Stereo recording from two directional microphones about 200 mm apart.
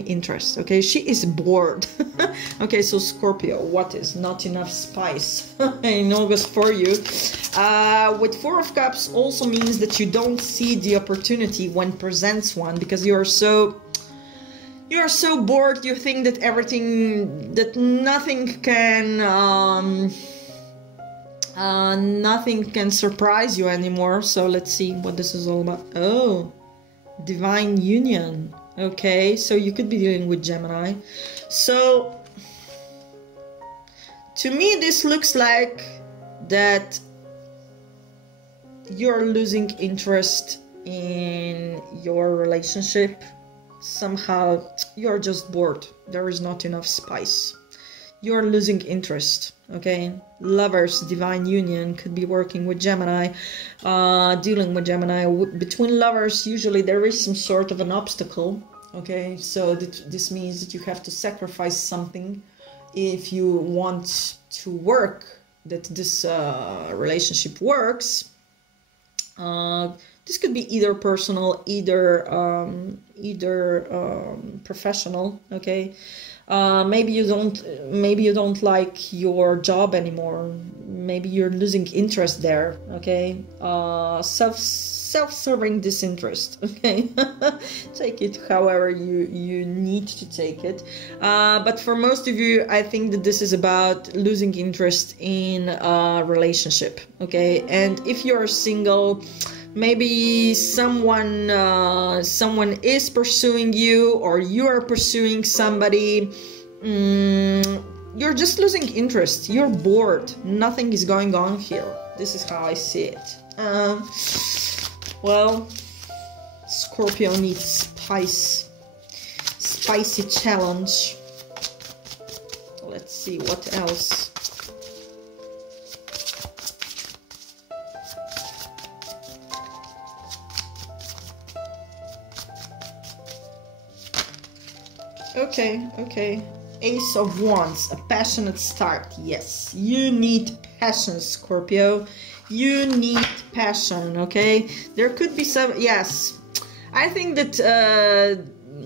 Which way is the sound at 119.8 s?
40° right (ahead or behind).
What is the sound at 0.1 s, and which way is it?
A woman's voice, 40° right (ahead or behind).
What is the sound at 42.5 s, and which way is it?
Speech, 40° right (ahead or behind).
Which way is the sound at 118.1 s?
45° right (ahead or behind).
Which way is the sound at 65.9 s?
40° right (ahead or behind).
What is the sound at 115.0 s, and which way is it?
Music, 40° right (ahead or behind).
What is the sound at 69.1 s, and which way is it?
Speech, 50° right (ahead or behind).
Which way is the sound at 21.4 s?
45° right (ahead or behind).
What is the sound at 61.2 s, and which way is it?
Speech, 35° right (ahead or behind).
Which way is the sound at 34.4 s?
45° right (ahead or behind).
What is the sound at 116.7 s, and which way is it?
Music, 45° right (ahead or behind).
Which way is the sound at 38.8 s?
45° right (ahead or behind).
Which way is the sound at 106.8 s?
45° right (ahead or behind).